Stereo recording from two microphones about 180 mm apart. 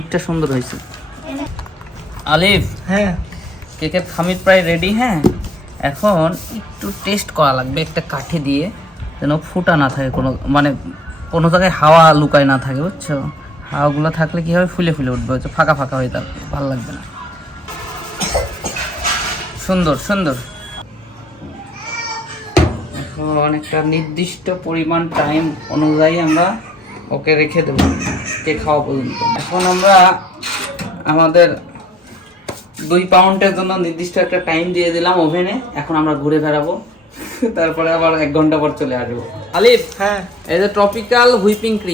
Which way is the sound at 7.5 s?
20° right (ahead or behind).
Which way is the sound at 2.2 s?
Centre (ahead or behind).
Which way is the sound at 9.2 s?
Centre (ahead or behind).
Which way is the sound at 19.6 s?
Centre (ahead or behind).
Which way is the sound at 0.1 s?
Centre (ahead or behind).